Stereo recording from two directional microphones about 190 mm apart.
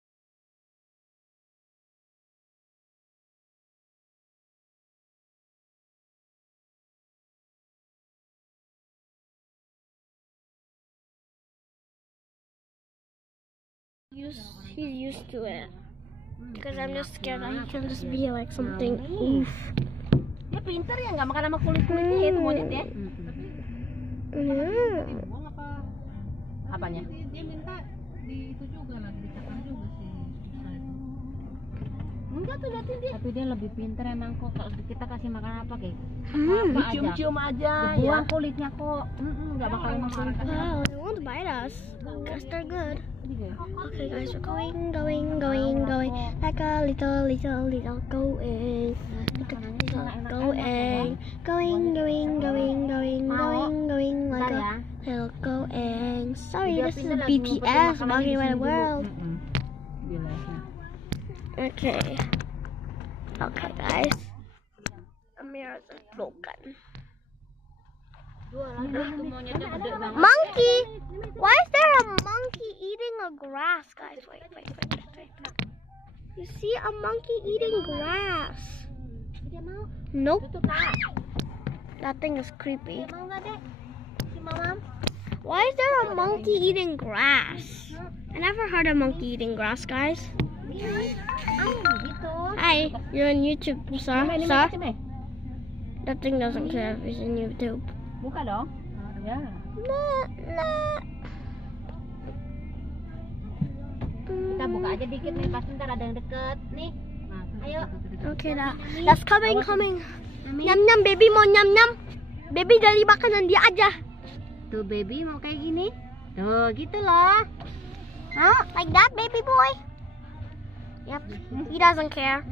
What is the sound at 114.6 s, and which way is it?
Speech, 15° right (ahead or behind).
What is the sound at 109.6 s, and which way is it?
A woman's voice, 20° left (ahead or behind).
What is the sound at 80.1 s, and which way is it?
A woman's voice, 5° right (ahead or behind).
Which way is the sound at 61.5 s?
10° right (ahead or behind).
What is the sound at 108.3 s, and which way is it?
A woman's voice, 15° left (ahead or behind).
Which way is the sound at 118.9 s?
25° left (ahead or behind).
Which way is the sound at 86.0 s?
15° right (ahead or behind).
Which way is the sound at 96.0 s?
5° left (ahead or behind).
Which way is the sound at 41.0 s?
5° left (ahead or behind).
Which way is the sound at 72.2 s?
10° left (ahead or behind).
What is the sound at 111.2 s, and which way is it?
A woman's voice, centre (ahead or behind).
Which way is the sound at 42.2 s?
10° left (ahead or behind).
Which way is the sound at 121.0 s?
15° left (ahead or behind).